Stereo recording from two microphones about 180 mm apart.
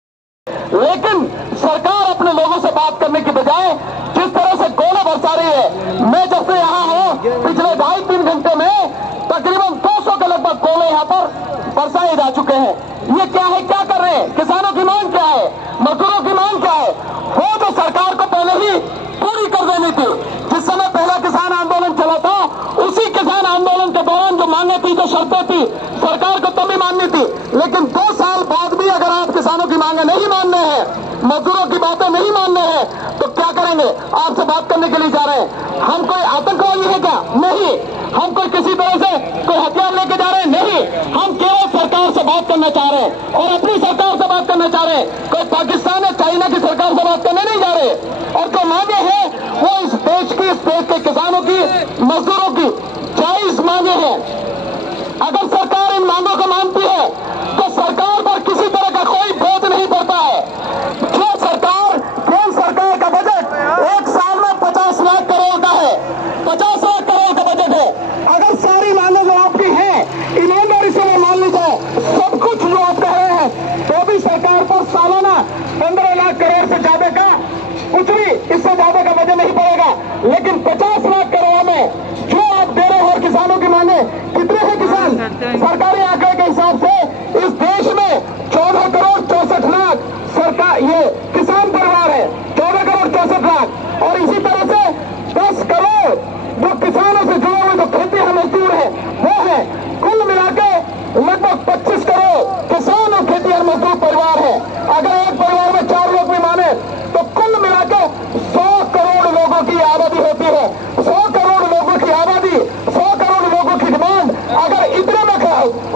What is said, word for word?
लेकिन सरकार अपने लोगों से बात करने की बजाय जिस तरह से गोले बरसा रही है, मैं जब से यहाँ हूँ पिछले ढाई तीन घंटे में तकरीबन दो सौ के लगभग गोले यहाँ पर बरसाए जा चुके हैं। ये क्या है, क्या कर रहे हैं? किसानों की मांग क्या है, मजदूरों की मांग क्या है? वो तो सरकार को पहले ही पूरी कर देनी थी। जिस समय पहला किसान आंदोलन चला था, उसी किसान आंदोलन के दौरान जो मांगे थी, जो शर्तें थी, सरकार को तभी माननी थी। लेकिन दो साल बाद भी अगर आप किसानों की मांगे नहीं मानने हैं, मजदूरों की बातें नहीं मानने हैं, तो क्या करेंगे? आपसे बात करने के लिए जा रहे हैं। हम कोई आतंकवादी है क्या? नहीं। हम कोई किसी तरह से कोई हथियार लेके जा रहे हैं? नहीं। हम केवल सरकार से बात करना चाह रहे हैं और अपनी सरकार से बात करना चाह रहे हैं। कोई पाकिस्तान या चाइना की सरकार से बात करने नहीं जा रहे। और जो मांगे हैं वो इस देश की, इस देश के किसानों की, मजदूरों की जायज मांगे हैं। अगर सरकार इन मांगों को मानती है तो सरकार पर किसी तरह का कोई बोझ नहीं पड़ता है। जो सरकार, केंद्र सरकार का बजट एक साल में पचास लाख करोड़ का है, पचास लाख करोड़ का बजट है। अगर सारी मांगे जो आपकी हैं ईमानदारी से मान ली जाए, सब कुछ जो आप कह रहे हैं, तो भी सरकार पर सालाना पंद्रह लाख करोड़ से ज्यादा का कुछ भी, इससे ज्यादा का बजट नहीं पड़ेगा। लेकिन पचास लाख करोड़ में जो आप दे रहे हो किसानों की मांगे कितने हैं किसान? सरकारी आंकड़े के हिसाब से इस देश में चौदह करोड़ चौसठ लाख सरकार ये किसान परिवार है, चौदह करोड़ चौसठ लाख। और इसी तरह से दस करोड़ जो किसानों से जुड़े हुए जो खेती मजदूर है वो है। कुल मिलाके लगभग पच्चीस करोड़ किसान और खेती मजदूर परिवार है। अगर एक परिवार में चार लोग भी माने तो कुल मिलाकर सौ करोड़ लोगों की आबादी होती है। सौ करोड़ लोगों की आबादी, सौ करोड़ लोगों की डिमांड अगर इतने में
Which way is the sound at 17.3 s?
15° right (ahead or behind).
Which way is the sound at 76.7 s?
85° right.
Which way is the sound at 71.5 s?
25° right (ahead or behind).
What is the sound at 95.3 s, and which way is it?
Vehicle, 40° right (ahead or behind).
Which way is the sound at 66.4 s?
25° right (ahead or behind).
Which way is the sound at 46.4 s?
20° right (ahead or behind).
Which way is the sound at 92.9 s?
40° right (ahead or behind).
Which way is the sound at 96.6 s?
40° right (ahead or behind).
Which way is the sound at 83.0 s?
35° right (ahead or behind).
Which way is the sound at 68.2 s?
45° right (ahead or behind).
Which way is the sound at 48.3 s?
20° right (ahead or behind).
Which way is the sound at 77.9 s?
75° right (ahead or behind).